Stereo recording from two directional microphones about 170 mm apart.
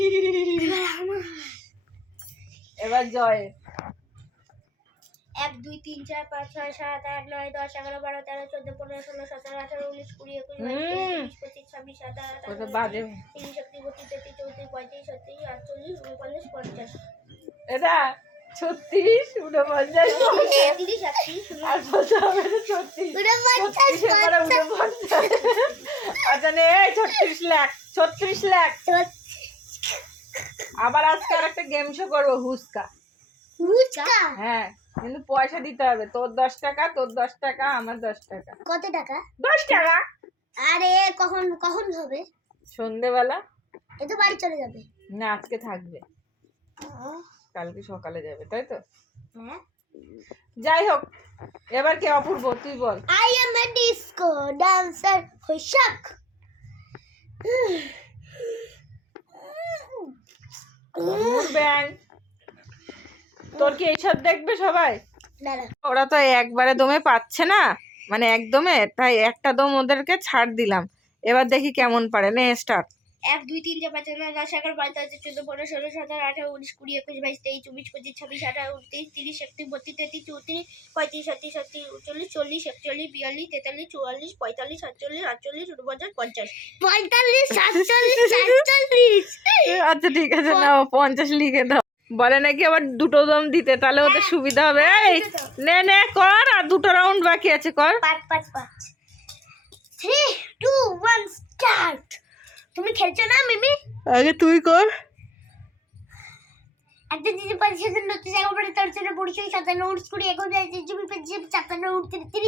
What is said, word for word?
এবার জয় এক দুই তিন চার পাঁচ ছয় সাত আট নয় দশ এগারো বারো তেরো চোদ্দ পনেরো ষোলো সতেরো আঠারো উনিশ কুড়ি একুশ বাইশ পঁচিশ ছাব্বিশ সাতাশ আঠাশ তিরিশ একত্রিশ বত্রিশ তেত্রিশ চৌত্রিশ পঁয়ত্রিশ ছত্রিশ আটচল্লিশ উনপঞ্চাশ পঞ্চাশ এটা ছত্রিশ উনপঞ্চাশ তিরিশ একত্রিশ আর ছত্রিশ উনপঞ্চাশ আচ্ছা নে ছত্রিশ লাখ ছত্রিশ লাখ আবার আজকে আর একটা গেম শো করবো হুস্কা হুস্কা হ্যাঁ কিন্তু পয়সা দিতে হবে তোর দশ টাকা তোর দশ টাকা আমার দশ টাকা কত টাকা দশ টাকা আরে কখন কখন হবে সন্ধ্যাবেলা এ তো বাড়ি চলে যাবে না আজকে থাকবে কালকে সকালে যাবে তাই তো হ্যাঁ যাই হোক এবার কে অপূর্ব তুই বল I M A disco dancer হোশাক ব্যাং তোর কি এইসব দেখবে সবাই ওরা তো একবারে দমে পাচ্ছে না মানে একদমে তাই একটা দম ওদেরকে ছাড় দিলাম এবার দেখি কেমন পারে নে স্টার্ট এক দুই তিন চার পাঁচ ছয় নয় দশ এগারো বারো তেরো চোদ্দ পনেরো ষোলো সতেরো আঠারো উনিশ কুড়ি একুশ বাইশ তেইশ চব্বিশ পঁচিশ ছাব্বিশ আঠারো উনত্রিশ তিরিশ একত্রিশ বত্রিশ তেত্রিশ চৌত্রিশ পঁয়ত্রিশ ছত্রিশ ছত্রিশ উনচল্লিশ চল্লিশ একচল্লিশ বিয়াল্লিশ তেতাল্লিশ চুয়াল্লিশ পঁয়তাল্লিশ সাতচল্লিশ আটচল্লিশ উনপঞ্চাশ পঞ্চাশ পঁয়তাল্লিশ সাতচল্লিশ সাতচল্লিশ আচ্ছা ঠিক আছে নাও পঞ্চাশ লিখে দাও বলে নাকি আবার দুটো দম দিতে তাহলে ওদের সুবিধা হবে এই নে নে কর আর দুটো রাউন্ড বাকি আছে কর পাঁচ পাঁচ পাঁচ থ্রি টু ওয়ান স্টার্ট তুমি খেলছো না মিমি আগে তুই কর একটা দিদি পরিষদের নতুন জায়গা পড়ে তার জন্য পরিচয় সাতান্ন উনিশ কুড়ি একুশ বাইশ চব্বিশ পঁচিশ ছাপ্পান্ন উনত্রিশ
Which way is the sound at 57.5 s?
50° right (ahead or behind).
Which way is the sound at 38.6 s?
50° right (ahead or behind).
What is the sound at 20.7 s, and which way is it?
A child's voice, 40° right (ahead or behind).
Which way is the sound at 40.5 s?
60° right (ahead or behind).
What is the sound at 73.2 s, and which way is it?
A woman's voice, 20° right (ahead or behind).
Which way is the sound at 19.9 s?
20° right (ahead or behind).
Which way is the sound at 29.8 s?
75° right (ahead or behind).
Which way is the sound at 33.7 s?
25° right (ahead or behind).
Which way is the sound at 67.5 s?
Centre (ahead or behind).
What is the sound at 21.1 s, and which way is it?
A child's voice, 15° right (ahead or behind).